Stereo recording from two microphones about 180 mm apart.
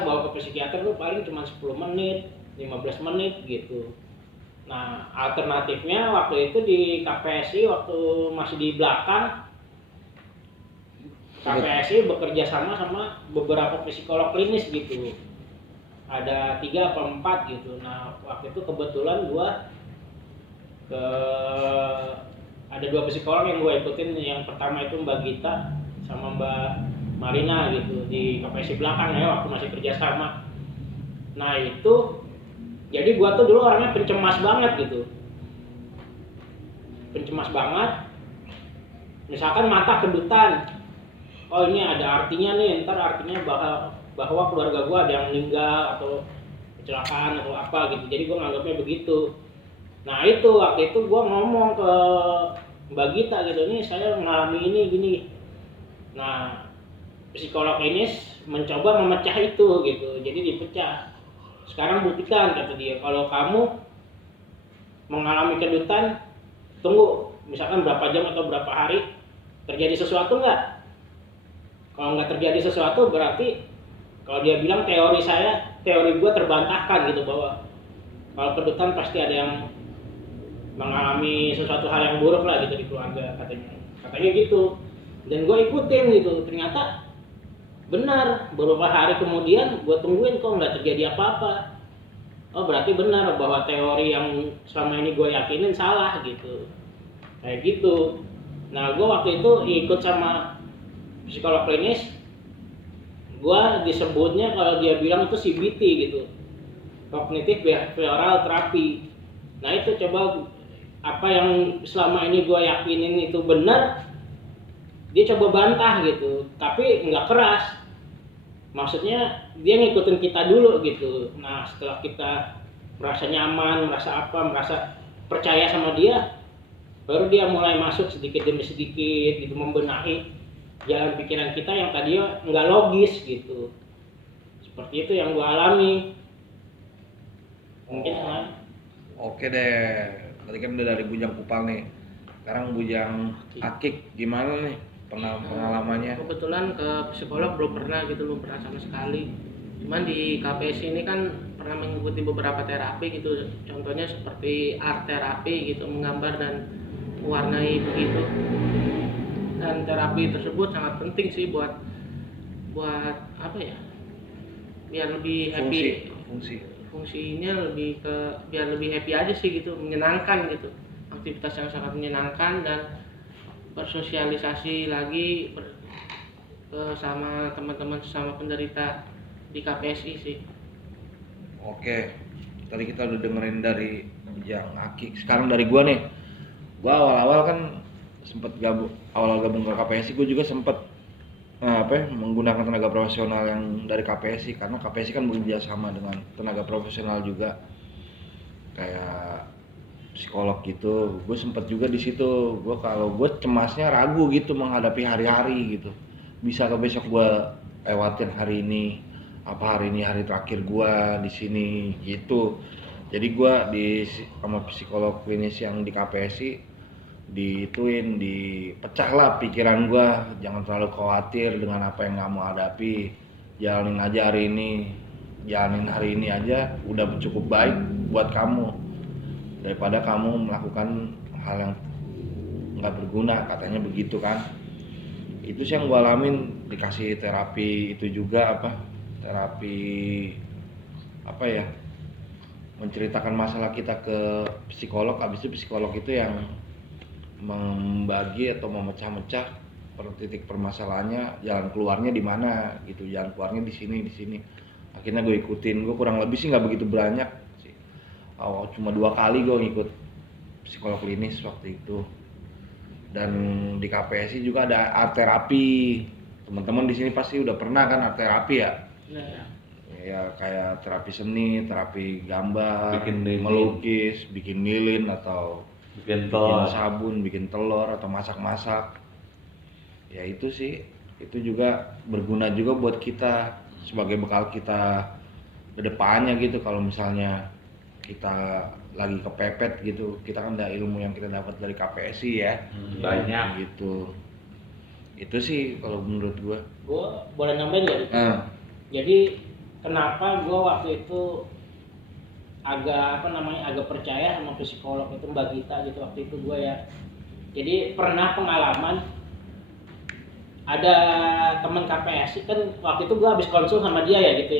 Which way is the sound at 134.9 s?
35° right (ahead or behind).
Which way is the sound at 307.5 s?
30° right (ahead or behind).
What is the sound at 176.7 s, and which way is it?
Speech, 45° right (ahead or behind).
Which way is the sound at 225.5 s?
45° right (ahead or behind).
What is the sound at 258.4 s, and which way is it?
Speech, 45° right (ahead or behind).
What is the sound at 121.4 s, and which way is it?
A man's voice, 30° right (ahead or behind).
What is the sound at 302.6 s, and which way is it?
Speech, 30° right (ahead or behind).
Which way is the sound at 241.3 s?
45° right (ahead or behind).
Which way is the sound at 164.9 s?
45° right (ahead or behind).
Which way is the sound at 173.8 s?
45° right (ahead or behind).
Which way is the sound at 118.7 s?
30° right (ahead or behind).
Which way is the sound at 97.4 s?
40° right (ahead or behind).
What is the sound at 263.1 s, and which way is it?
Speech, 50° right (ahead or behind).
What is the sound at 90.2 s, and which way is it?
A man's voice, 30° right (ahead or behind).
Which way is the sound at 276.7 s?
45° right (ahead or behind).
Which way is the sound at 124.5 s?
30° right (ahead or behind).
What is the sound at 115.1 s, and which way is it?
A man's voice, 35° right (ahead or behind).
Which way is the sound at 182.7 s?
55° right (ahead or behind).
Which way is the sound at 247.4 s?
45° right (ahead or behind).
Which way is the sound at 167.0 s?
45° right (ahead or behind).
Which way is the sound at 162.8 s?
50° right (ahead or behind).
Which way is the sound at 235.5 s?
45° right (ahead or behind).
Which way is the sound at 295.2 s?
50° right (ahead or behind).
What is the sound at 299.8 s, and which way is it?
Speech, 30° right (ahead or behind).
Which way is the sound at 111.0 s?
30° right (ahead or behind).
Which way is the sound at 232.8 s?
45° right (ahead or behind).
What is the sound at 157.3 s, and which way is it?
Music, 50° right (ahead or behind).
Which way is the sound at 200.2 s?
45° right (ahead or behind).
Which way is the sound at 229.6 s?
45° right (ahead or behind).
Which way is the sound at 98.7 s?
30° right (ahead or behind).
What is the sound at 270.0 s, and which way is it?
A man's voice, 45° right (ahead or behind).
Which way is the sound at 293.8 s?
50° right (ahead or behind).